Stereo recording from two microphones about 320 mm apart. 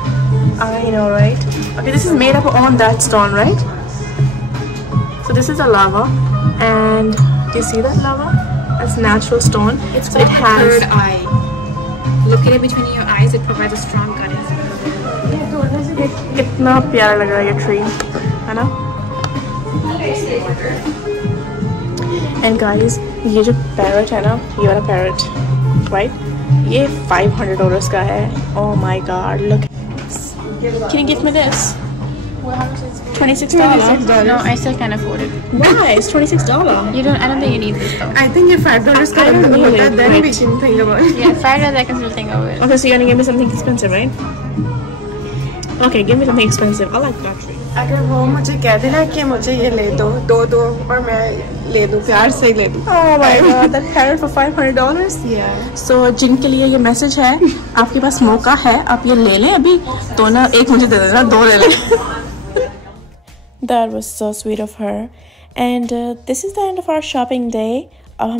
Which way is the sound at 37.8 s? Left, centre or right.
Right.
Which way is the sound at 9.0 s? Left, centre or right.
Centre.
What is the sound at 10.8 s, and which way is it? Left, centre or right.
Speech, left.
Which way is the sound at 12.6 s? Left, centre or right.
Left.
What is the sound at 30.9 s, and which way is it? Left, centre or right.
A woman's voice, centre.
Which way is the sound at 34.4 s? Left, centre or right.
Centre.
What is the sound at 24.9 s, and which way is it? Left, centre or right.
A woman's voice, centre.